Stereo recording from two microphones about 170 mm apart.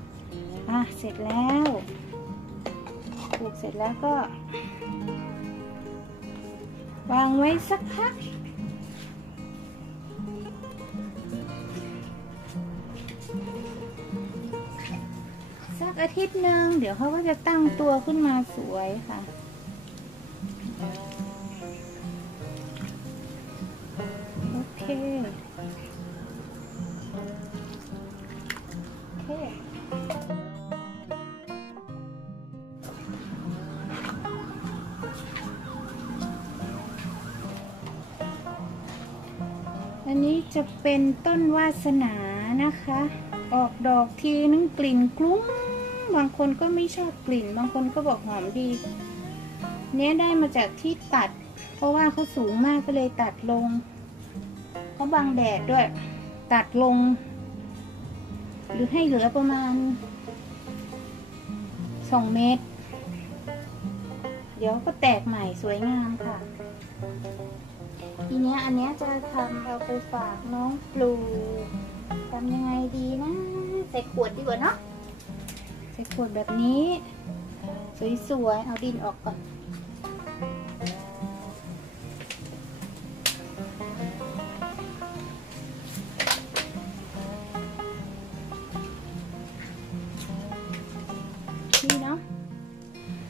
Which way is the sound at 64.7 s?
40° left (ahead or behind).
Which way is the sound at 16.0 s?
50° left (ahead or behind).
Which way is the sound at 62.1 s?
45° left (ahead or behind).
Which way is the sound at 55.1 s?
40° left (ahead or behind).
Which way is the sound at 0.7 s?
35° left (ahead or behind).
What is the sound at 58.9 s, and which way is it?
Speech, 45° left (ahead or behind).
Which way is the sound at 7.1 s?
35° left (ahead or behind).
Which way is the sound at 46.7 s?
45° left (ahead or behind).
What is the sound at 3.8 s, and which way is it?
Speech, 30° left (ahead or behind).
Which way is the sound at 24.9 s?
45° left (ahead or behind).